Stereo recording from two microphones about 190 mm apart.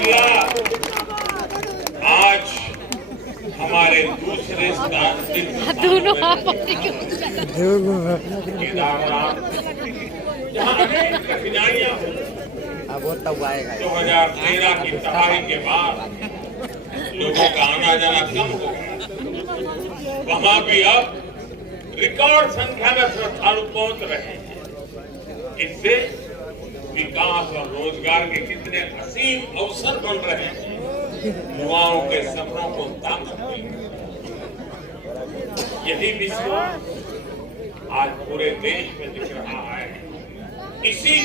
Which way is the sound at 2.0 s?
45° left (ahead or behind).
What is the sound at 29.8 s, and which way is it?
A man's voice, 20° left (ahead or behind).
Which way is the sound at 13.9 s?
25° right (ahead or behind).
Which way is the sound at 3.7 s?
40° left (ahead or behind).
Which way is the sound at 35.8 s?
10° right (ahead or behind).